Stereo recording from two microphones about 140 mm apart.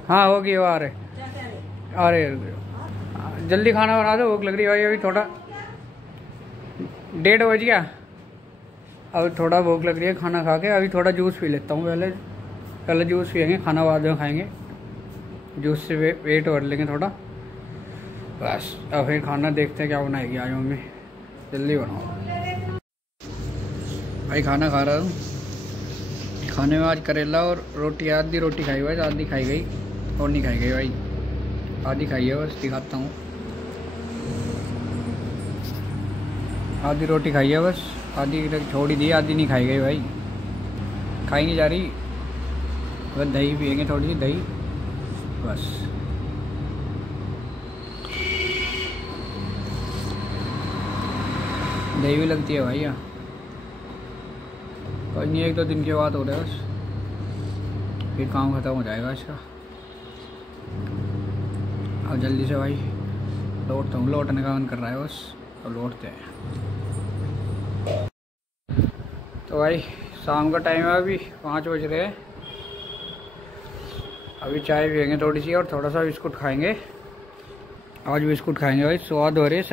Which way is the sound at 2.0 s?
10° right (ahead or behind).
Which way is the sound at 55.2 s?
10° right (ahead or behind).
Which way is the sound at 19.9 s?
10° right (ahead or behind).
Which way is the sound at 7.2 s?
10° right (ahead or behind).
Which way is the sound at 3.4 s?
10° right (ahead or behind).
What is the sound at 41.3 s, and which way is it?
Speech, 5° right (ahead or behind).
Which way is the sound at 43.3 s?
10° right (ahead or behind).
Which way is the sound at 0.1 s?
15° right (ahead or behind).